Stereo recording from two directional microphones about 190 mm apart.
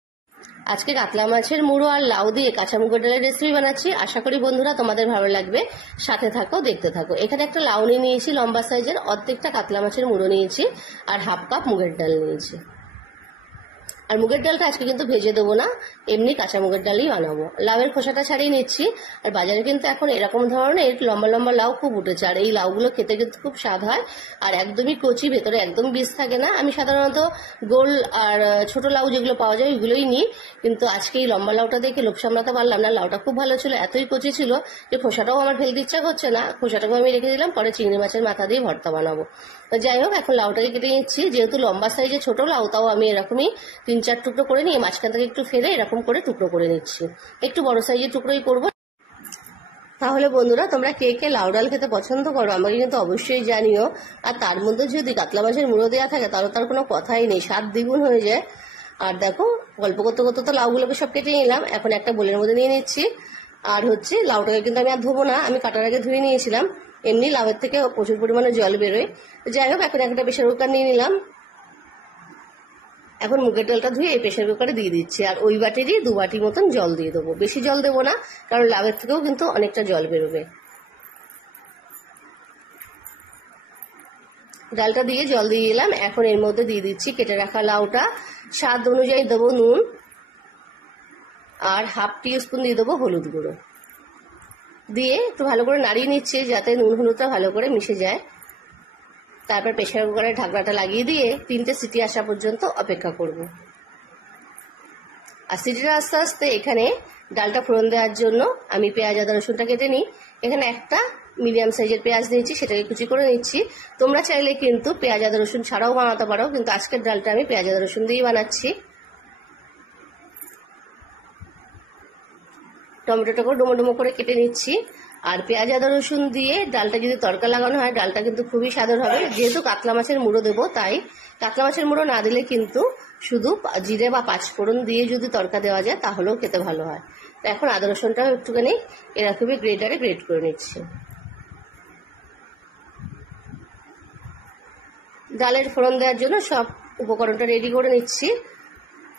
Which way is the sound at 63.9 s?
20° right (ahead or behind).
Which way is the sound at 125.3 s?
15° right (ahead or behind).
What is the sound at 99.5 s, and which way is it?
A woman's voice, 20° right (ahead or behind).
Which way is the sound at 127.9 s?
15° right (ahead or behind).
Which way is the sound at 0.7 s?
25° right (ahead or behind).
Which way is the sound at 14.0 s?
30° right (ahead or behind).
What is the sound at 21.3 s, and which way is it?
A woman's voice, 25° right (ahead or behind).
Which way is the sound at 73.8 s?
15° right (ahead or behind).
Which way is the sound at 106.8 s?
15° right (ahead or behind).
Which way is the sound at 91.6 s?
20° right (ahead or behind).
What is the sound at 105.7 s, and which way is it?
A woman's voice, 15° right (ahead or behind).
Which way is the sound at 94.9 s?
15° right (ahead or behind).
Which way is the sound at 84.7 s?
20° right (ahead or behind).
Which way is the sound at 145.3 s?
20° right (ahead or behind).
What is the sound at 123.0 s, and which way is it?
Speech, 15° right (ahead or behind).